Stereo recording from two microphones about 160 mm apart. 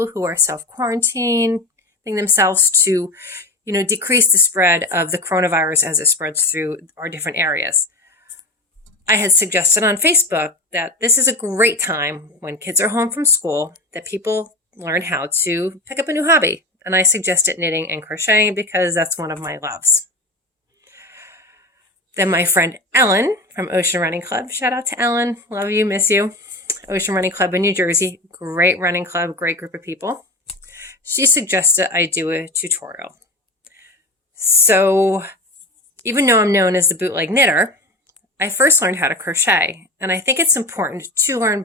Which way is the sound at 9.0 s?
15° right (ahead or behind).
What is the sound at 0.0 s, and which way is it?
Speech, 15° right (ahead or behind).